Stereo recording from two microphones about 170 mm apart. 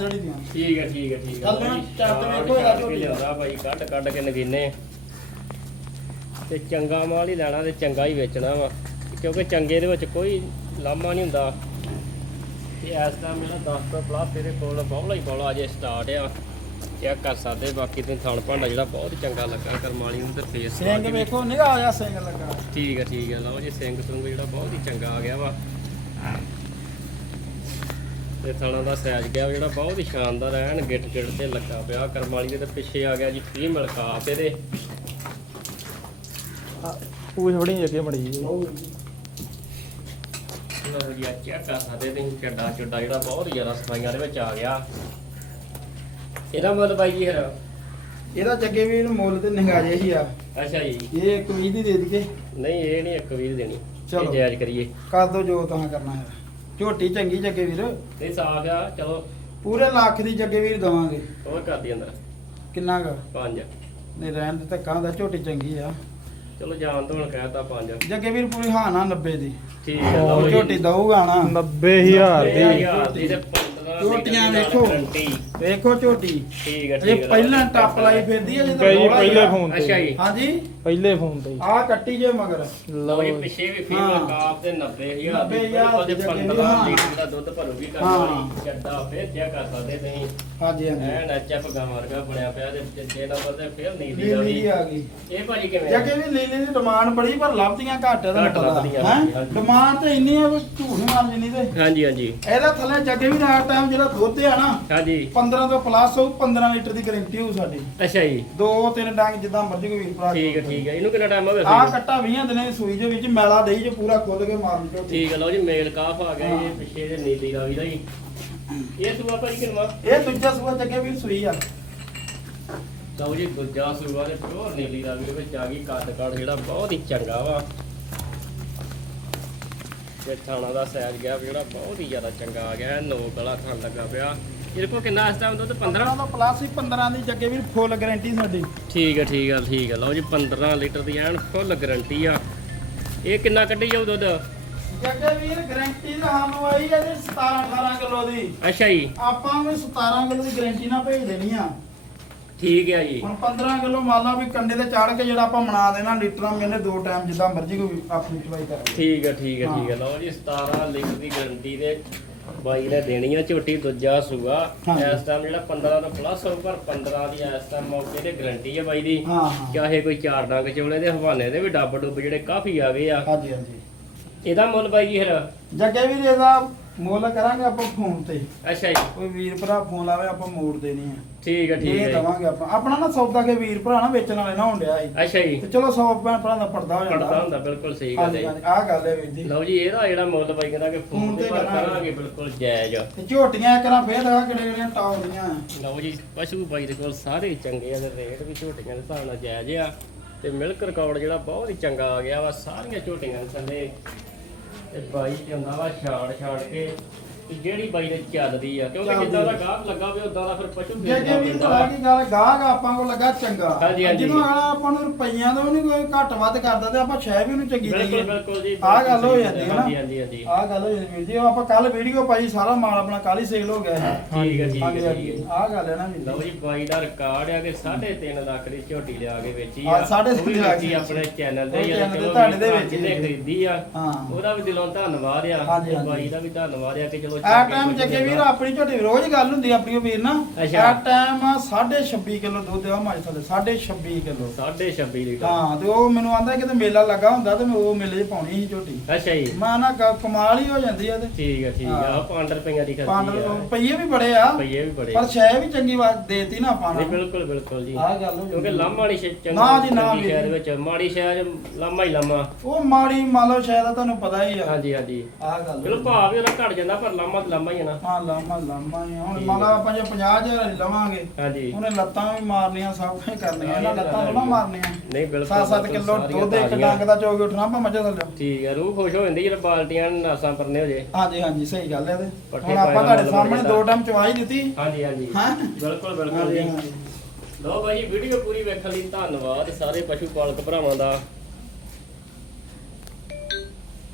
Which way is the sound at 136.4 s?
30° right (ahead or behind).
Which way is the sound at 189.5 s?
70° left (ahead or behind).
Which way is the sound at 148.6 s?
90° right.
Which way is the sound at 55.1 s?
5° left (ahead or behind).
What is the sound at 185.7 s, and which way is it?
A man's voice, 10° left (ahead or behind).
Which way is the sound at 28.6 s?
70° right (ahead or behind).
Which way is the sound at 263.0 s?
5° left (ahead or behind).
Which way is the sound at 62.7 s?
10° left (ahead or behind).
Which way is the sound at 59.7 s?
15° left (ahead or behind).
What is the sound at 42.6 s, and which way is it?
A man's voice, 50° right (ahead or behind).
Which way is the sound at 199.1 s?
50° left (ahead or behind).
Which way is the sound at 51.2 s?
30° left (ahead or behind).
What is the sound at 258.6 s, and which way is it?
A man's voice, 50° left (ahead or behind).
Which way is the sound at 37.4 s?
10° left (ahead or behind).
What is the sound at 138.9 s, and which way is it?
Speech, 80° right.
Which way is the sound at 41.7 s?
90° right.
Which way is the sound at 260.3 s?
45° left (ahead or behind).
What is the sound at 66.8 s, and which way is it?
A man's voice, 60° left (ahead or behind).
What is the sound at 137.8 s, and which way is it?
Speech, 50° right (ahead or behind).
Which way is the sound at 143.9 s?
80° right.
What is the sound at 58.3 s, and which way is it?
A man's voice, 65° left (ahead or behind).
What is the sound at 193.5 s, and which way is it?
A man's voice, 30° left (ahead or behind).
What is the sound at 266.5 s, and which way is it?
Speech, 55° left (ahead or behind).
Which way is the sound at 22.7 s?
75° right (ahead or behind).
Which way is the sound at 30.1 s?
65° right (ahead or behind).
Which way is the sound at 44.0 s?
20° right (ahead or behind).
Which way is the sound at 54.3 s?
60° left (ahead or behind).